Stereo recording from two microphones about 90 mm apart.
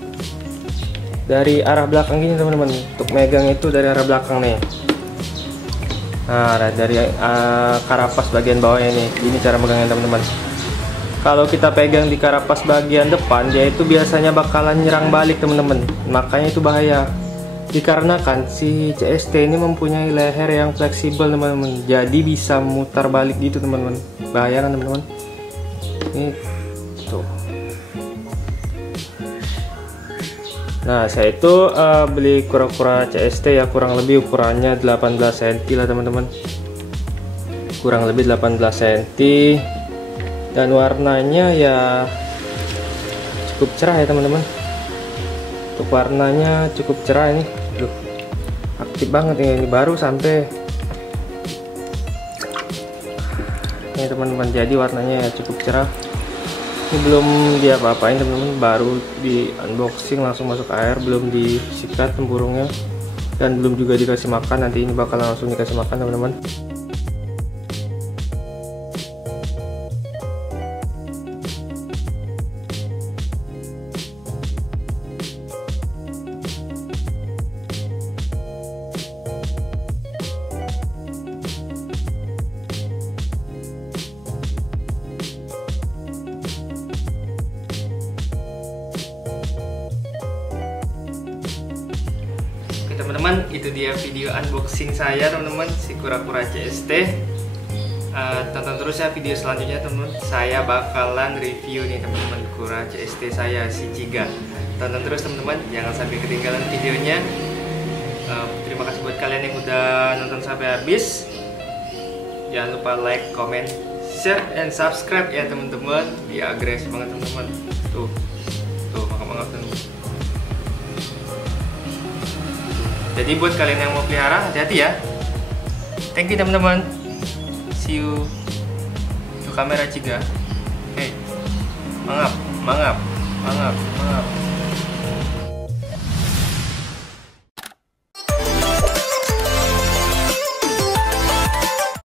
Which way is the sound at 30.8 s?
35° left (ahead or behind).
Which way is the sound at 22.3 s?
25° left (ahead or behind).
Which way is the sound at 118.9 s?
Centre (ahead or behind).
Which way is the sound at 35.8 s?
35° left (ahead or behind).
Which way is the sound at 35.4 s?
45° left (ahead or behind).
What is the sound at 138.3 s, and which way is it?
Music, centre (ahead or behind).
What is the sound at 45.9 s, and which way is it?
Speech, 50° left (ahead or behind).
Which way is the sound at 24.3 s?
35° left (ahead or behind).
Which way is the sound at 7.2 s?
30° left (ahead or behind).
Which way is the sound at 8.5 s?
35° left (ahead or behind).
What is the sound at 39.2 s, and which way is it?
Speech, 65° left (ahead or behind).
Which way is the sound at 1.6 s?
30° left (ahead or behind).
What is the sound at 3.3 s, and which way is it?
Speech, 35° left (ahead or behind).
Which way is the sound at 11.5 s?
35° left (ahead or behind).